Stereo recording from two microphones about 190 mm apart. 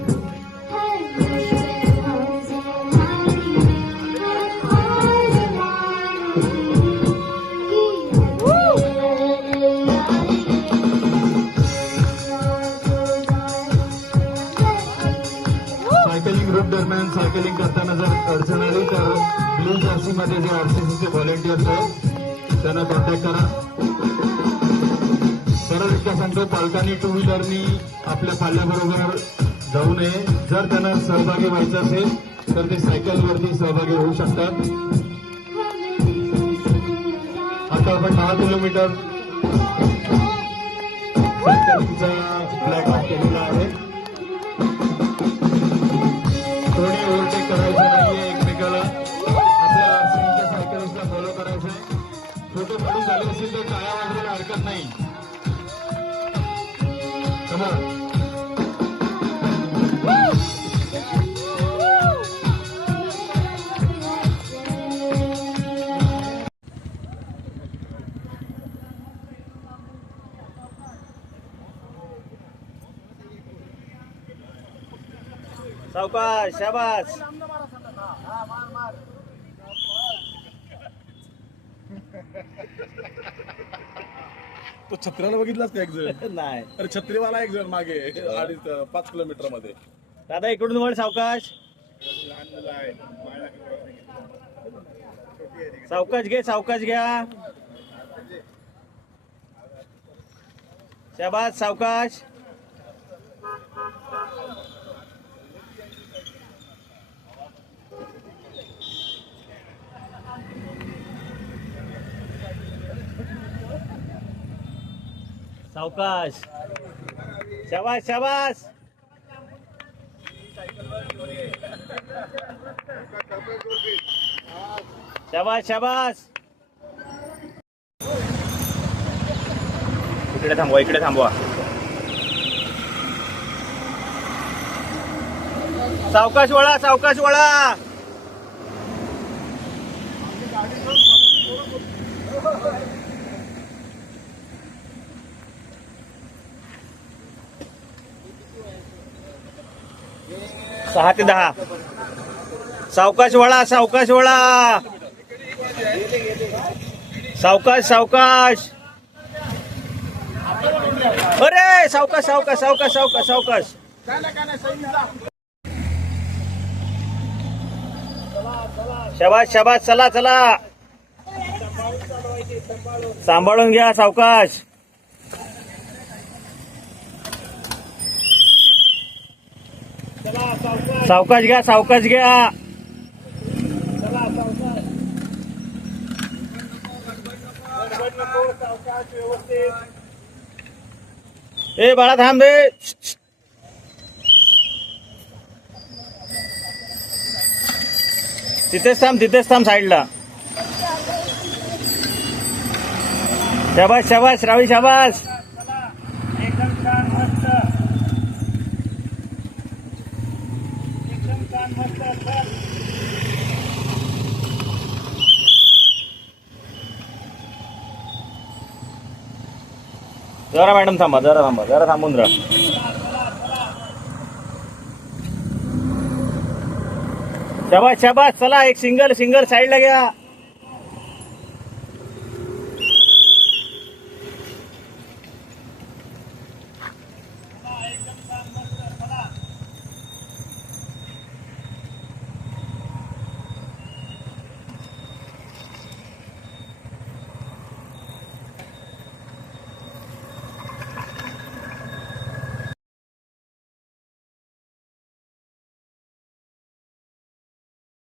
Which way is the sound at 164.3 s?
65° right (ahead or behind).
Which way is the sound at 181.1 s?
10° left (ahead or behind).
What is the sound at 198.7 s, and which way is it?
Speech, centre (ahead or behind).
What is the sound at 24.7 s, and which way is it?
Music, centre (ahead or behind).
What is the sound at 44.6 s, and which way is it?
Music, centre (ahead or behind).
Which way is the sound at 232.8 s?
40° left (ahead or behind).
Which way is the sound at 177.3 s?
15° left (ahead or behind).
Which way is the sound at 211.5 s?
45° left (ahead or behind).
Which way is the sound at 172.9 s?
35° left (ahead or behind).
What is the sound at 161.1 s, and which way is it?
A man's voice, centre (ahead or behind).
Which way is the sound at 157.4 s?
5° left (ahead or behind).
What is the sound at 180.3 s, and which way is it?
Horse, 40° left (ahead or behind).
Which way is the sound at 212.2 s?
45° right (ahead or behind).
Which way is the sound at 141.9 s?
60° left (ahead or behind).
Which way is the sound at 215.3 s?
35° left (ahead or behind).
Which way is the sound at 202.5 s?
40° right (ahead or behind).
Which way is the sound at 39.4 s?
Centre (ahead or behind).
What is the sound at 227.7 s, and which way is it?
Speech, 10° left (ahead or behind).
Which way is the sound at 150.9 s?
10° left (ahead or behind).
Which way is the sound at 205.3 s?
50° left (ahead or behind).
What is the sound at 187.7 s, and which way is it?
Speech, 55° left (ahead or behind).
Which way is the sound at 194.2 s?
50° left (ahead or behind).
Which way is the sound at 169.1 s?
5° left (ahead or behind).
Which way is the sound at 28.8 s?
15° right (ahead or behind).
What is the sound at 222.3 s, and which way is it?
Speech, 20° right (ahead or behind).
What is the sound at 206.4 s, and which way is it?
Vehicle, 55° left (ahead or behind).